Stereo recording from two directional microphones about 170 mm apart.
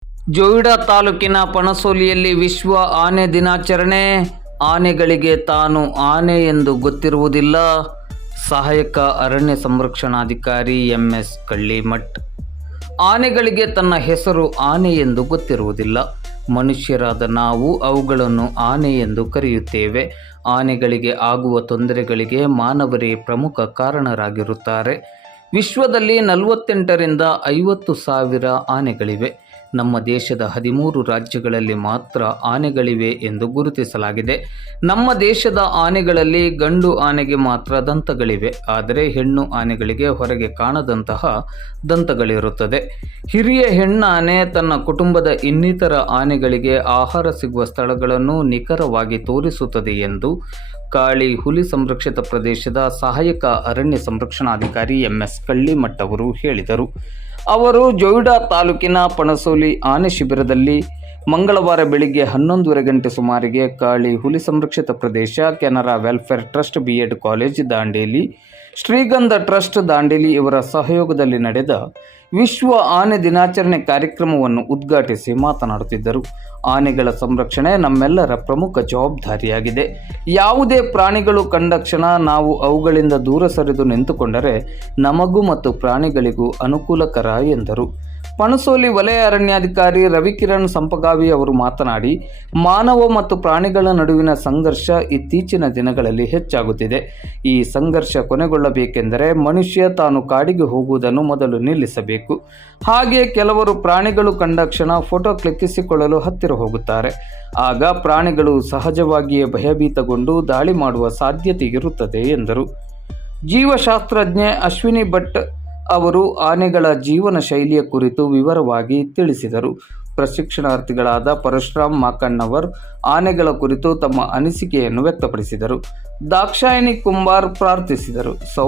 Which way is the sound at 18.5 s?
30° right (ahead or behind).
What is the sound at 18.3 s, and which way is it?
Speech, 20° right (ahead or behind).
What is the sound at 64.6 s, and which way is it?
Speech, 15° right (ahead or behind).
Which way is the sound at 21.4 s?
30° right (ahead or behind).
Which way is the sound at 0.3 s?
40° right (ahead or behind).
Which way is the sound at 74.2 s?
5° right (ahead or behind).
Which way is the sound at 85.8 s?
20° right (ahead or behind).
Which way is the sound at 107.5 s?
15° right (ahead or behind).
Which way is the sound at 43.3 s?
30° right (ahead or behind).